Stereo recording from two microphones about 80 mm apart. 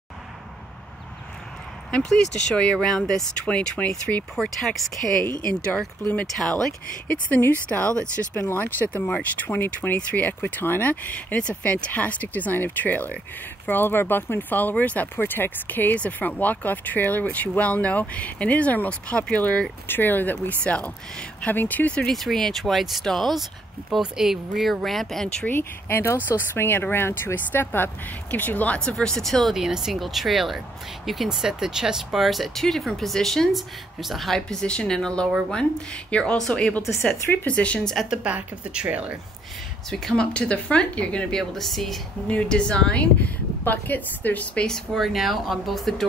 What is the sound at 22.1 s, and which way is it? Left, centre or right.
Speech, centre.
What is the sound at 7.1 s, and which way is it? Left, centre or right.
Speech, left.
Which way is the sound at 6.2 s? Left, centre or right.
Centre.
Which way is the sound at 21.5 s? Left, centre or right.
Left.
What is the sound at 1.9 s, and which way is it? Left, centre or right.
Speech, centre.